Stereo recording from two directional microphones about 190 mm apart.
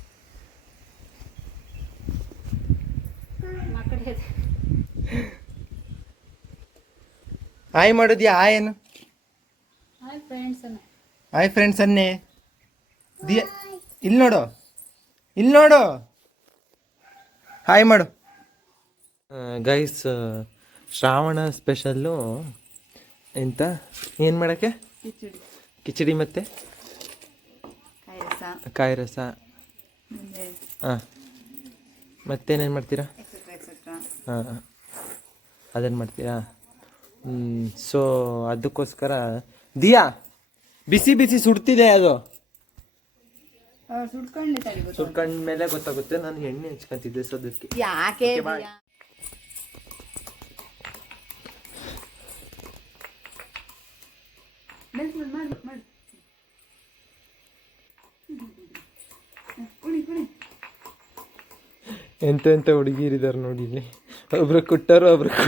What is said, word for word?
Hi ಮಾಡೋದ್ಯಾ ಹಾಯೇನು hi friends ಅನ್ನ hi friends ಅನ್ನೇ ದಿಯ ಇಲ್ಲಿ ನೋಡು ಇಲ್ಲಿ ನೋಡು ಹಾಯ್ ಮಾಡು ಗೈಸ್. ಶ್ರಾವಣ ಸ್ಪೆಷಲ್ಲು ಎಂತ ಏನು ಮಾಡೋಕ್ಕೆ ಕಿಚಡಿ ಮತ್ತು ಕಾಯಿ ರಸ ಹಾಂ ಮತ್ತೇನೇನು ಮಾಡ್ತೀರಾ ಹಾಂ ಅದನ್ನು ಮಾಡ್ತೀರಾ ಸೊ ಅದಕ್ಕೋಸ್ಕರ ದಿಯಾ ಬಿಸಿ ಬಿಸಿ ಸುಡ್ತಿದೆ ಅದು ಸುಡ್ಕೊಂಡ್ಮೇಲೆ ಗೊತ್ತಾಗುತ್ತೆ. ನಾನು ಎಣ್ಣೆ ಹಚ್ಕೊಂತಿದ್ದೆ ಸೋದಕ್ಕೆ ಯಾಕೆ ಎಂತ ಎಂತ ಹುಡುಗಿರಿದಾರೆ ನೋಡಿ ಇಲ್ಲಿ. ಒಬ್ರು ಕುಟ್ಟರು ಒಬ್ರು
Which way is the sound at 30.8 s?
5° left (ahead or behind).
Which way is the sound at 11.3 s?
Centre (ahead or behind).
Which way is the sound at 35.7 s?
10° left (ahead or behind).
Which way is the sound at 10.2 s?
15° left (ahead or behind).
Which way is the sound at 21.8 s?
5° left (ahead or behind).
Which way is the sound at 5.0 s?
Centre (ahead or behind).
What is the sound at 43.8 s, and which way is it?
Speech, 15° right (ahead or behind).